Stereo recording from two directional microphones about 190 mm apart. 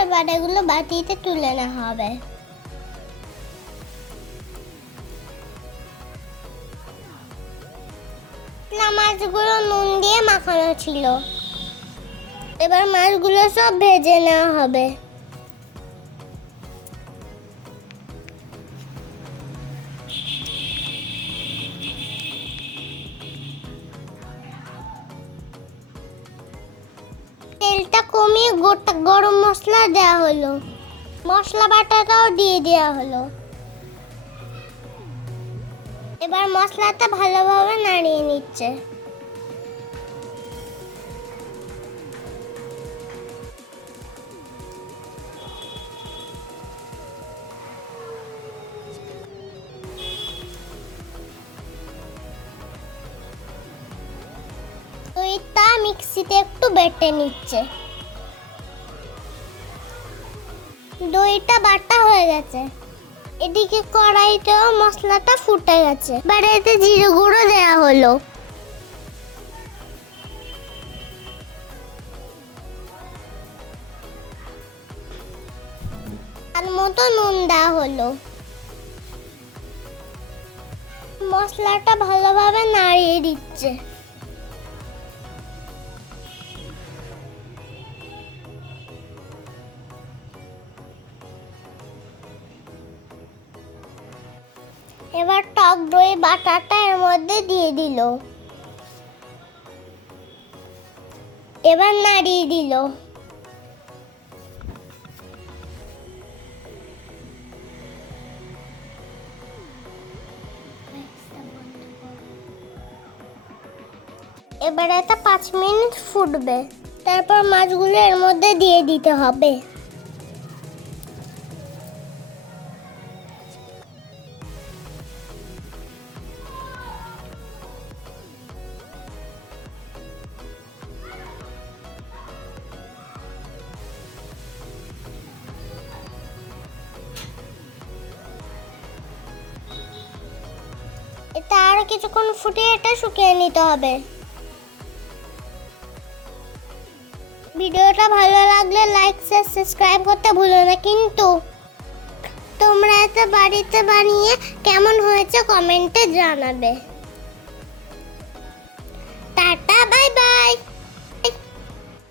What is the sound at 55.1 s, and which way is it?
A child's voice, 30° left (ahead or behind).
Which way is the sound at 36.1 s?
35° left (ahead or behind).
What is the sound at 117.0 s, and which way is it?
A child's voice, 35° left (ahead or behind).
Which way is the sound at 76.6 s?
30° left (ahead or behind).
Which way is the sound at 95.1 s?
35° left (ahead or behind).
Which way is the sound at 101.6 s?
35° left (ahead or behind).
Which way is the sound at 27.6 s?
35° left (ahead or behind).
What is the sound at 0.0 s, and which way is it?
A child's voice, 30° left (ahead or behind).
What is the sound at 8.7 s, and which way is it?
A child's voice, 35° left (ahead or behind).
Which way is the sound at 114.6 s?
25° left (ahead or behind).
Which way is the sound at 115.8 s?
25° left (ahead or behind).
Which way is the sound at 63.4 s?
40° left (ahead or behind).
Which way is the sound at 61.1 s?
35° left (ahead or behind).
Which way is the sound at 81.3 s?
30° left (ahead or behind).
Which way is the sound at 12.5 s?
40° left (ahead or behind).